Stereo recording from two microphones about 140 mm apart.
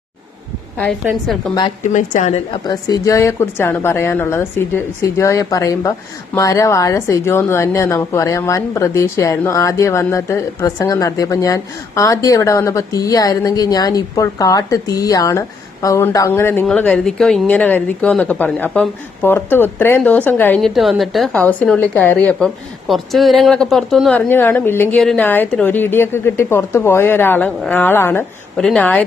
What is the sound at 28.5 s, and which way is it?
Speech, 5° left (ahead or behind).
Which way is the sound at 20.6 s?
Centre (ahead or behind).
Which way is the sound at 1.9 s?
65° left (ahead or behind).